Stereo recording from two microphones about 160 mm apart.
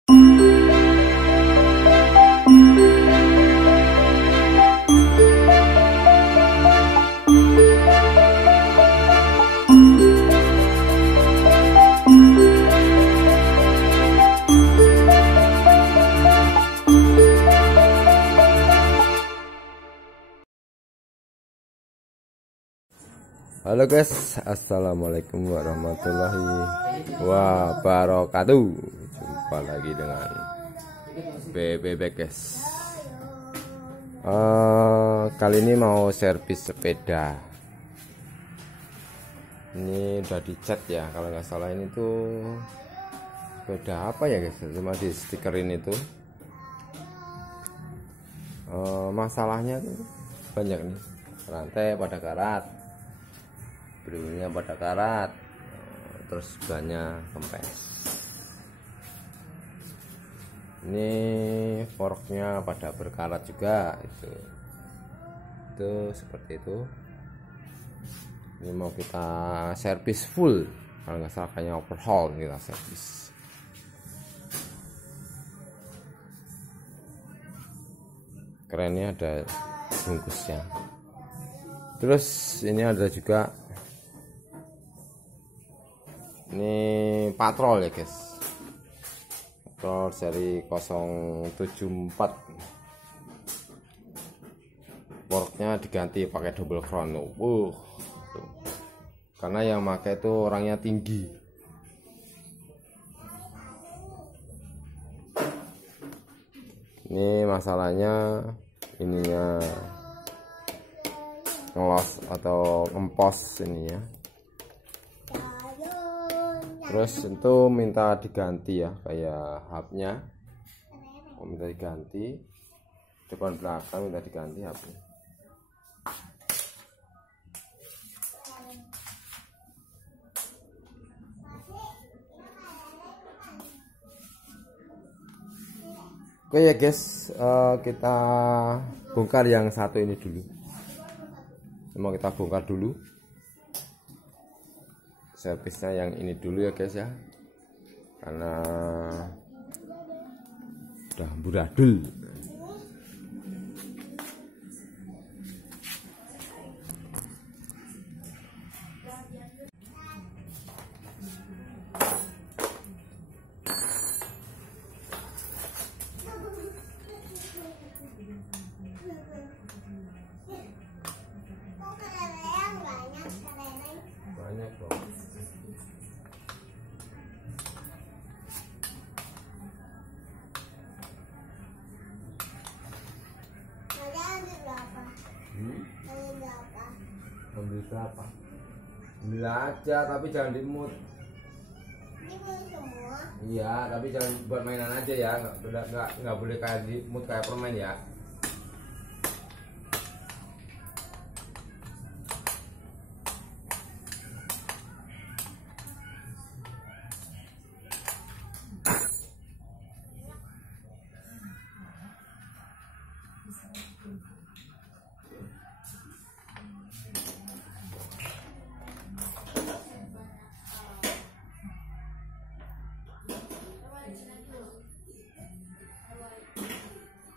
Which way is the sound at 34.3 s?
5° left (ahead or behind).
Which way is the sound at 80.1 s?
10° left (ahead or behind).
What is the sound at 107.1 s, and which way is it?
Speech, 20° left (ahead or behind).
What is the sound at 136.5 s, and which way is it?
Speech, 20° left (ahead or behind).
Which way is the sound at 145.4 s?
20° left (ahead or behind).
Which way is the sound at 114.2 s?
20° right (ahead or behind).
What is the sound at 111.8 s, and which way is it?
Speech, 10° left (ahead or behind).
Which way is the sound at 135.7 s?
20° left (ahead or behind).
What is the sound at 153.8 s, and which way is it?
Music, 10° left (ahead or behind).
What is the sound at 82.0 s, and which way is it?
Speech, 5° right (ahead or behind).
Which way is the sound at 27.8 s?
5° left (ahead or behind).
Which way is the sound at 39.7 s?
Centre (ahead or behind).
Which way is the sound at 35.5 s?
5° left (ahead or behind).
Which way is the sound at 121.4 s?
10° left (ahead or behind).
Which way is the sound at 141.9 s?
Centre (ahead or behind).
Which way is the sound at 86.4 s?
Centre (ahead or behind).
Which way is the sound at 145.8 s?
10° left (ahead or behind).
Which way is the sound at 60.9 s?
15° left (ahead or behind).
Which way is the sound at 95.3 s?
Centre (ahead or behind).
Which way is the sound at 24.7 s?
10° left (ahead or behind).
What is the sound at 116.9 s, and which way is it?
Speech, 35° left (ahead or behind).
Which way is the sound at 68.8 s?
15° left (ahead or behind).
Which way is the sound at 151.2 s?
40° left (ahead or behind).